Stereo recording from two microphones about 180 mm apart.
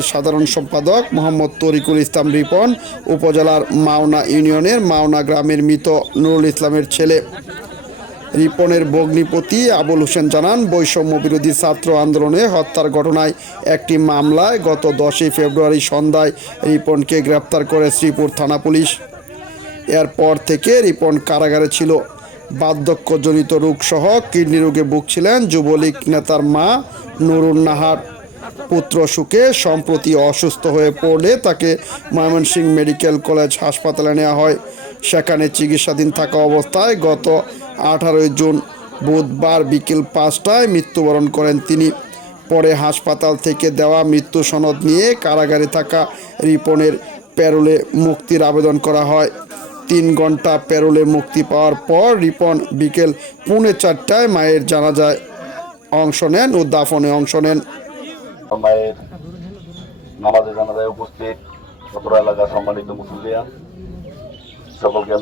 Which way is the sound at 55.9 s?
45° right (ahead or behind).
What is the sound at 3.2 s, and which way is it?
Speech, 45° right (ahead or behind).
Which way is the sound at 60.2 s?
20° left (ahead or behind).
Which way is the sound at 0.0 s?
45° right (ahead or behind).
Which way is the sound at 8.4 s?
50° right (ahead or behind).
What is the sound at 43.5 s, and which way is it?
Speech, 45° right (ahead or behind).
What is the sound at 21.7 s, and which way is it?
Speech, 45° right (ahead or behind).